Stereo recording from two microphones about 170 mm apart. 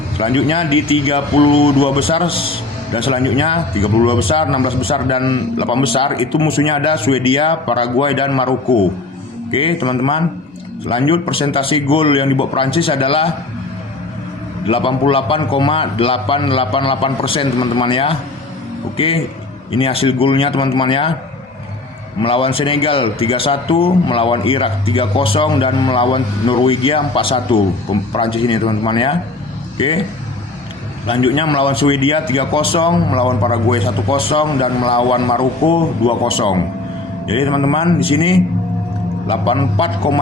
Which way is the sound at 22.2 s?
30° left (ahead or behind).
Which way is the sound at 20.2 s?
30° left (ahead or behind).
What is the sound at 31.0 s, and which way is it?
Speech, 30° left (ahead or behind).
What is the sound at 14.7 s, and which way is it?
Speech, 30° left (ahead or behind).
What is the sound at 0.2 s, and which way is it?
Speech, 30° left (ahead or behind).